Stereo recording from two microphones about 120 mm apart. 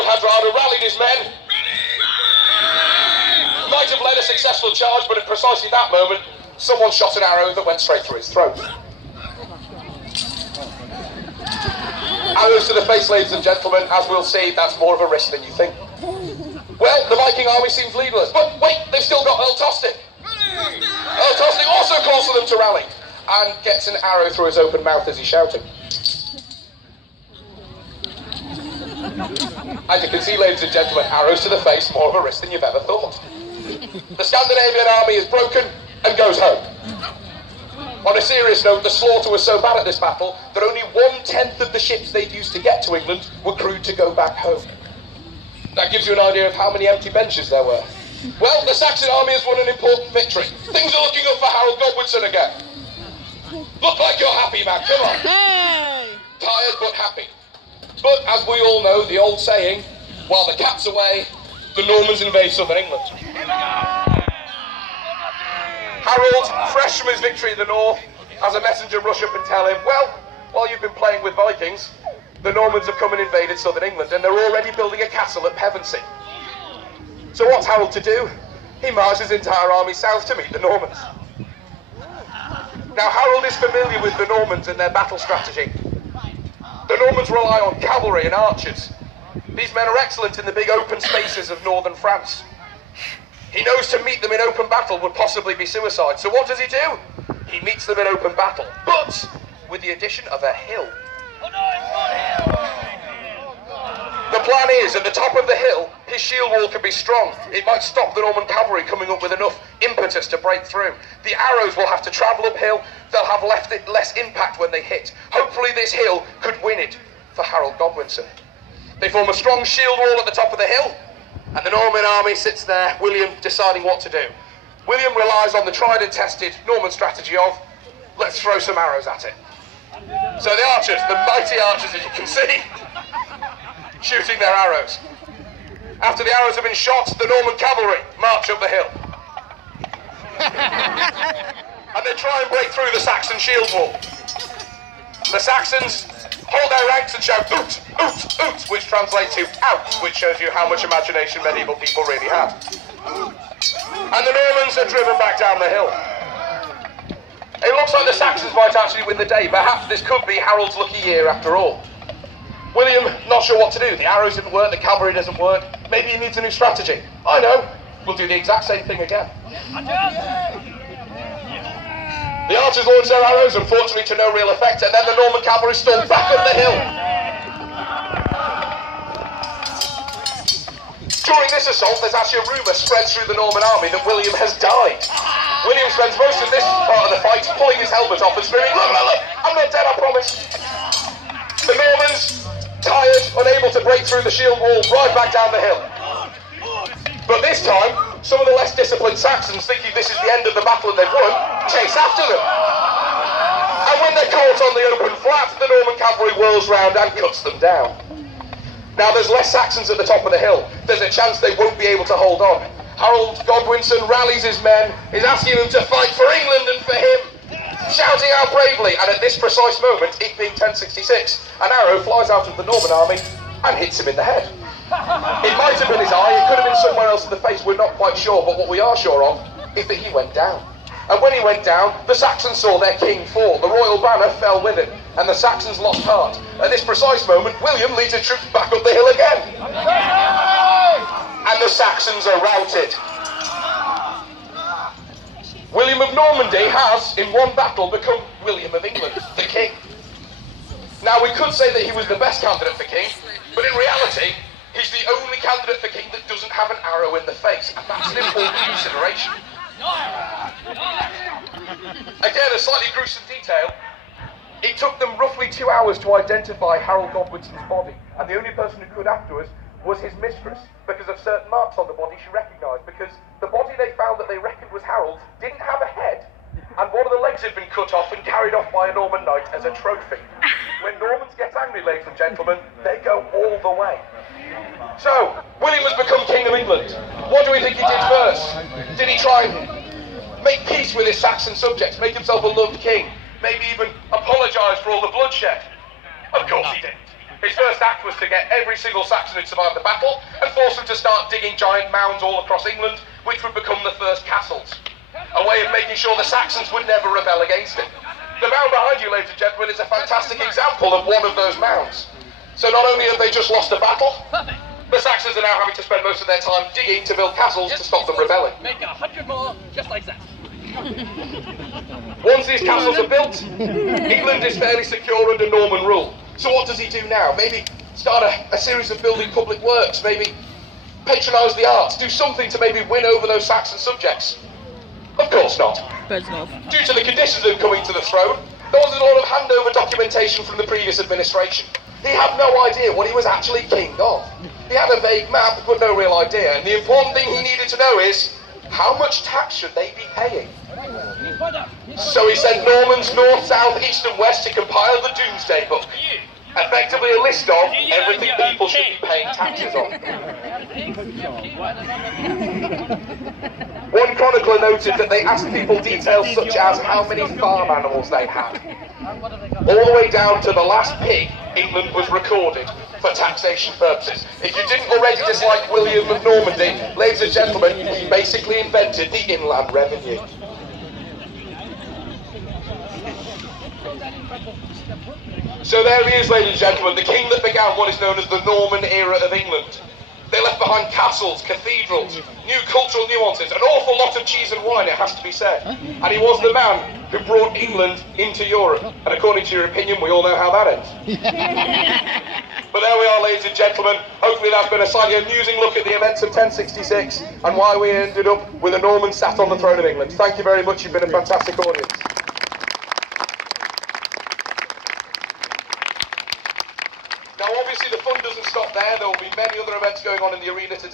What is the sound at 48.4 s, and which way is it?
A man's voice, 70° left (ahead or behind).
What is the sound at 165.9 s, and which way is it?
A man's voice, 40° left (ahead or behind).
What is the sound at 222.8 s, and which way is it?
A woman's voice, 40° left (ahead or behind).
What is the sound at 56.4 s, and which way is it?
A man's voice, 90° left.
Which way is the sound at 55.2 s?
75° right (ahead or behind).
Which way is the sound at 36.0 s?
85° left.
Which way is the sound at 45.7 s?
85° left.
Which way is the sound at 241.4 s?
15° left (ahead or behind).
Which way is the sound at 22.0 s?
75° left (ahead or behind).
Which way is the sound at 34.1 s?
90° left.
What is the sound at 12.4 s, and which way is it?
Speech, 65° left (ahead or behind).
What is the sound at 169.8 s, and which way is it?
Music, 20° left (ahead or behind).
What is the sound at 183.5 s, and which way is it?
Music, 30° left (ahead or behind).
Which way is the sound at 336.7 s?
35° left (ahead or behind).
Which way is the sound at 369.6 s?
30° left (ahead or behind).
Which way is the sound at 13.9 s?
75° left (ahead or behind).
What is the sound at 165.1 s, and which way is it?
Music, 30° left (ahead or behind).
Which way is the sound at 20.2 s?
30° right (ahead or behind).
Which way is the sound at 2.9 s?
30° right (ahead or behind).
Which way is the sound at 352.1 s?
35° left (ahead or behind).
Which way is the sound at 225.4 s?
25° left (ahead or behind).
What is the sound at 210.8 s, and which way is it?
A man's voice, 20° left (ahead or behind).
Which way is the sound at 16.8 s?
70° left (ahead or behind).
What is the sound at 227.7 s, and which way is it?
A woman's voice, 35° left (ahead or behind).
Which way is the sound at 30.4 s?
70° left (ahead or behind).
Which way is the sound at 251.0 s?
55° left (ahead or behind).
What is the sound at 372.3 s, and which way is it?
Speech, 55° left (ahead or behind).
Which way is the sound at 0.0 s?
70° left (ahead or behind).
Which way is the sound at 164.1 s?
30° left (ahead or behind).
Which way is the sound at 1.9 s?
30° right (ahead or behind).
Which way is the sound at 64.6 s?
70° right (ahead or behind).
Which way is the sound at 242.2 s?
25° left (ahead or behind).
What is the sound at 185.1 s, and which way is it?
Music, 45° right (ahead or behind).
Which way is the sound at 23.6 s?
70° left (ahead or behind).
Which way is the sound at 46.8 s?
75° left (ahead or behind).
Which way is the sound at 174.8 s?
30° left (ahead or behind).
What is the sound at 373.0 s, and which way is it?
A man's voice, 35° left (ahead or behind).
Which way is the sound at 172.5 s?
45° left (ahead or behind).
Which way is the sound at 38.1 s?
75° left (ahead or behind).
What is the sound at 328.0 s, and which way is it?
A man's voice, 35° left (ahead or behind).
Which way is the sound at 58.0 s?
90° left.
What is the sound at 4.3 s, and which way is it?
Speech, 60° left (ahead or behind).